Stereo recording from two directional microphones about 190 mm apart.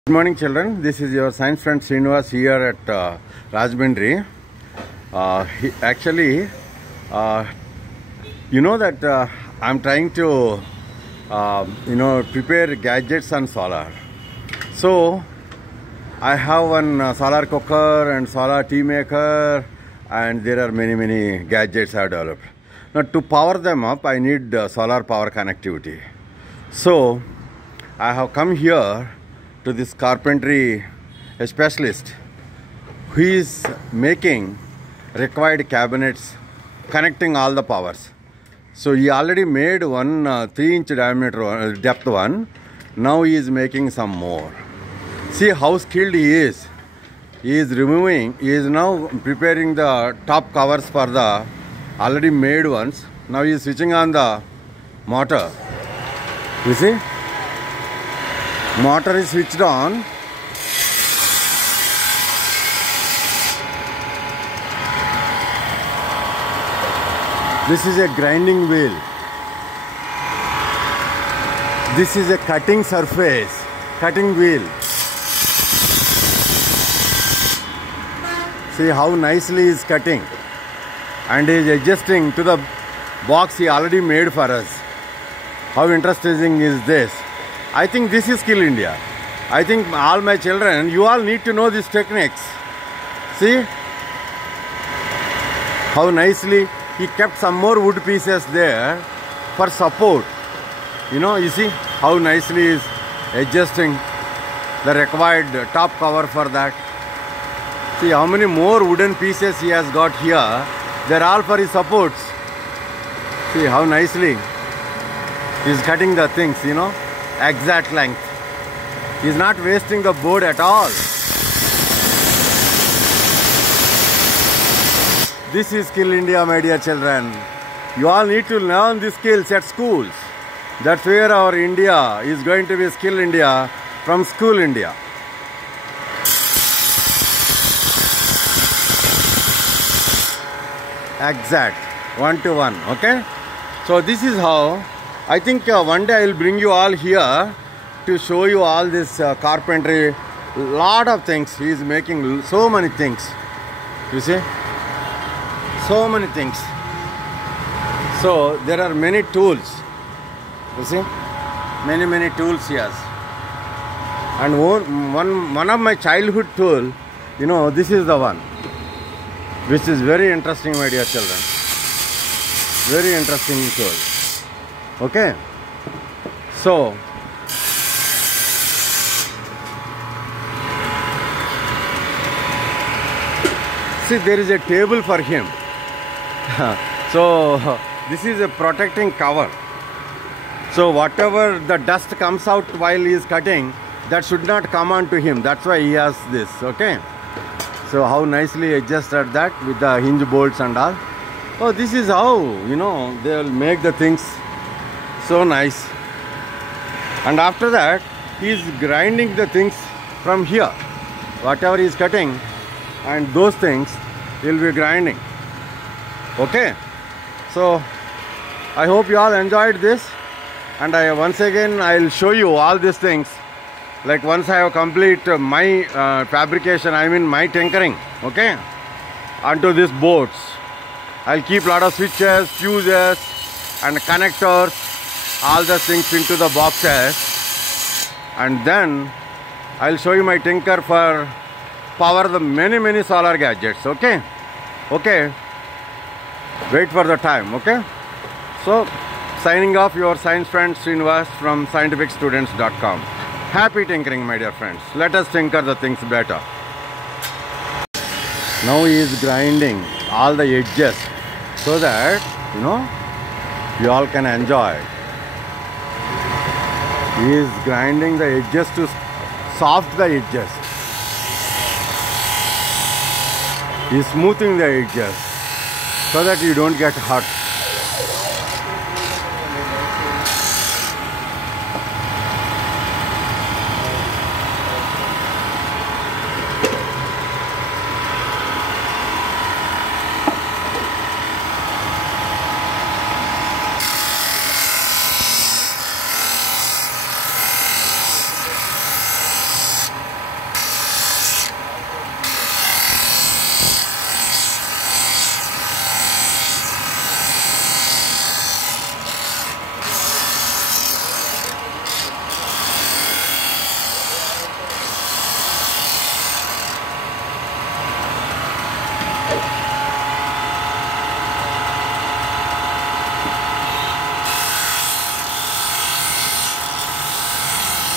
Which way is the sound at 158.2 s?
5° right (ahead or behind).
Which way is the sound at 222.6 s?
30° left (ahead or behind).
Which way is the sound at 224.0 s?
5° right (ahead or behind).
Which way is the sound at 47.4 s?
Centre (ahead or behind).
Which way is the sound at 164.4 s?
15° left (ahead or behind).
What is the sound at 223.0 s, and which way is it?
Speech, 10° left (ahead or behind).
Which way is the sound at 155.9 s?
5° left (ahead or behind).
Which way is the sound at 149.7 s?
Centre (ahead or behind).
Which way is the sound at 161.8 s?
Centre (ahead or behind).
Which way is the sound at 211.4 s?
Centre (ahead or behind).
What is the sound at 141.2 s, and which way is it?
Speech, 15° left (ahead or behind).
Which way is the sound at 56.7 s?
10° left (ahead or behind).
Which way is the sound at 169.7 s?
5° left (ahead or behind).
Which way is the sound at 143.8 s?
5° right (ahead or behind).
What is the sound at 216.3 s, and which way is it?
Speech, centre (ahead or behind).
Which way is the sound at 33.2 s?
5° left (ahead or behind).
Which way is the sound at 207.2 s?
Centre (ahead or behind).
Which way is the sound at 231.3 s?
Centre (ahead or behind).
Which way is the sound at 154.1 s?
Centre (ahead or behind).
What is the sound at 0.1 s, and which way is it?
Speech, 10° left (ahead or behind).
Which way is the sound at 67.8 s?
20° left (ahead or behind).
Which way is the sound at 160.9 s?
15° right (ahead or behind).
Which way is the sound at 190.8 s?
Centre (ahead or behind).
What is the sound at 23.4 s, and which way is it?
Speech, 5° left (ahead or behind).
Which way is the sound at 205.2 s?
Centre (ahead or behind).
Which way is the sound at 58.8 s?
15° left (ahead or behind).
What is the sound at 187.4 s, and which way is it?
Speech, 5° right (ahead or behind).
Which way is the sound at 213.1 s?
10° left (ahead or behind).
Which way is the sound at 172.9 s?
10° left (ahead or behind).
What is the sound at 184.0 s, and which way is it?
Speech, centre (ahead or behind).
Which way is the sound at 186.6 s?
Centre (ahead or behind).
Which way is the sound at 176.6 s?
10° left (ahead or behind).